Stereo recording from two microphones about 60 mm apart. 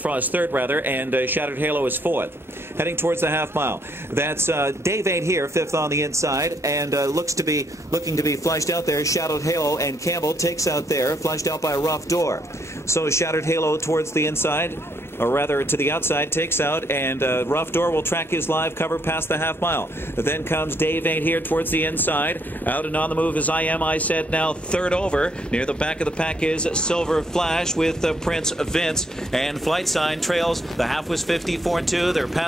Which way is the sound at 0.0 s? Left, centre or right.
Right.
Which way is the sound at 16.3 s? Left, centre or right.
Left.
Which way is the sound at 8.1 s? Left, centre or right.
Left.